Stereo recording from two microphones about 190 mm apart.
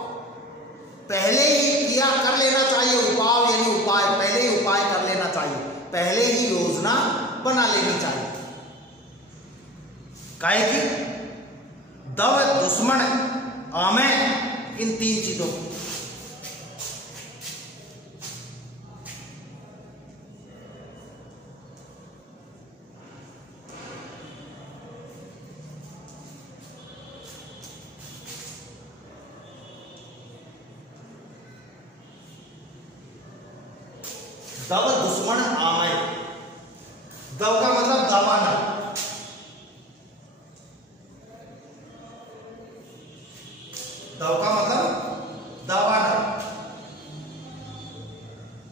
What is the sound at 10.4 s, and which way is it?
Speech, 5° left (ahead or behind).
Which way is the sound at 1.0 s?
15° left (ahead or behind).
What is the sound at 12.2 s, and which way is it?
Speech, 10° left (ahead or behind).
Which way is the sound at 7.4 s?
20° left (ahead or behind).